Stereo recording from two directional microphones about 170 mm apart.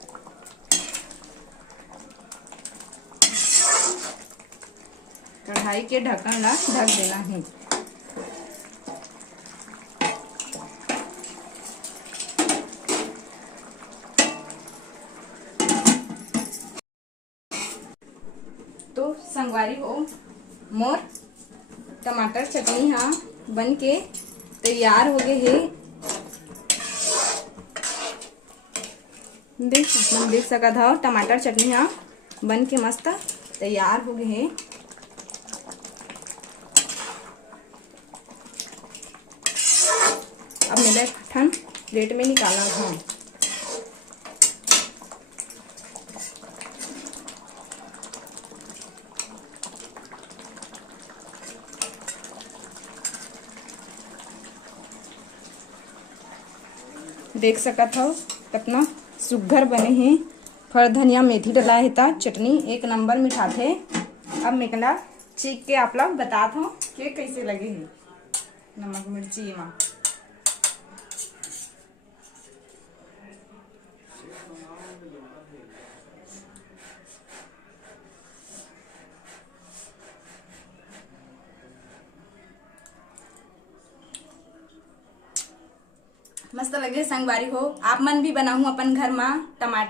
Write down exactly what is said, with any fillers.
कढ़ाई के ढक्कन ला ढक देना है। तो संगवारी हो मोर टमाटर चटनी हाँ बन के तैयार हो गए है। देख हम देख सकत हो टमाटर चटनी हाँ बन के मस्त तैयार हो गए है। अब मेरा ठन प्लेट में निकाला हूँ। देख सकत हो कितना सुघर बने हैं। फल धनिया मेथी डला है ता चटनी एक नंबर मिठात है। अब मेकला चीख के आप लोग बतात हो कि कैसे लगे हैं नमक मिर्ची माँ। मस्त लगे संगवारी हो। आप मन भी बनाऊँ अपन घर में टमाटर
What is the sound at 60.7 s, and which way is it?
Speech, 30° left (ahead or behind).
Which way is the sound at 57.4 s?
45° left (ahead or behind).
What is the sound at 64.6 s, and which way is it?
A woman's voice, 15° left (ahead or behind).